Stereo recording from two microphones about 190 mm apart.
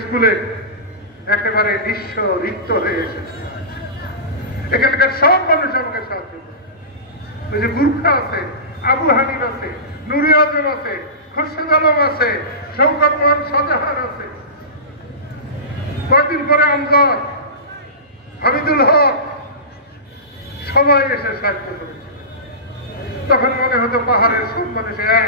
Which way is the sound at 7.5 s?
55° left (ahead or behind).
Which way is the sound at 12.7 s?
55° left (ahead or behind).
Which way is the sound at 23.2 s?
50° left (ahead or behind).